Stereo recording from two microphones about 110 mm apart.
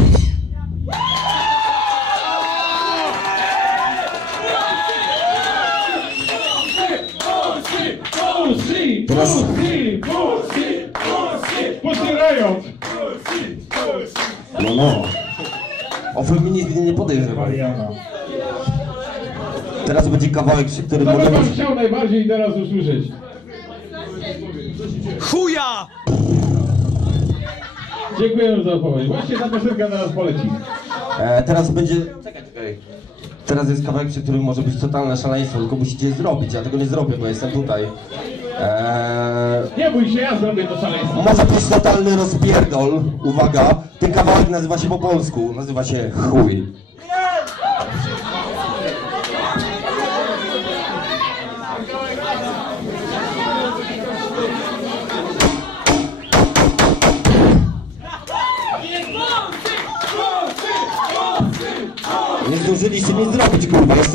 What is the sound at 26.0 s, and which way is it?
Music, 45° right (ahead or behind).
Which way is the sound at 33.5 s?
35° right (ahead or behind).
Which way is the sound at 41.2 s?
45° right (ahead or behind).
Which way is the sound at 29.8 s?
45° right (ahead or behind).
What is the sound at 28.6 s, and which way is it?
A man's voice, 10° right (ahead or behind).